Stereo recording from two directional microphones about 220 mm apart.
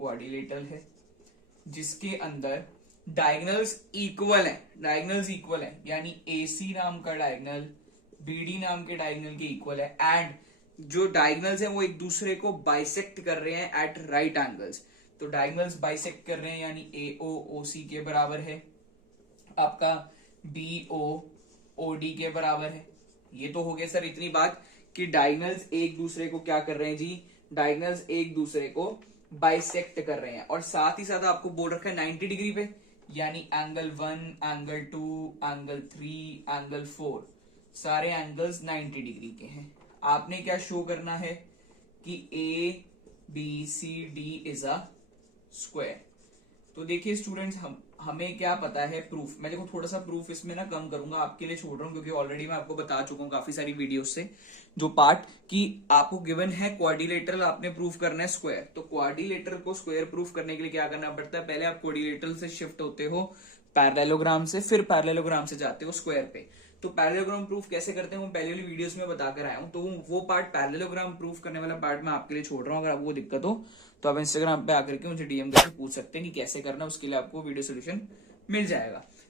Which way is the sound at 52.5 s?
50° left (ahead or behind).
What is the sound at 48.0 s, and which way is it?
Speech, 30° left (ahead or behind).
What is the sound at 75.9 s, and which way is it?
Speech, 35° left (ahead or behind).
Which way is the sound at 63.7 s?
30° left (ahead or behind).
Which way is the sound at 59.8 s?
45° left (ahead or behind).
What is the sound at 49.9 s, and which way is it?
Speech, 30° left (ahead or behind).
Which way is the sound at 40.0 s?
30° left (ahead or behind).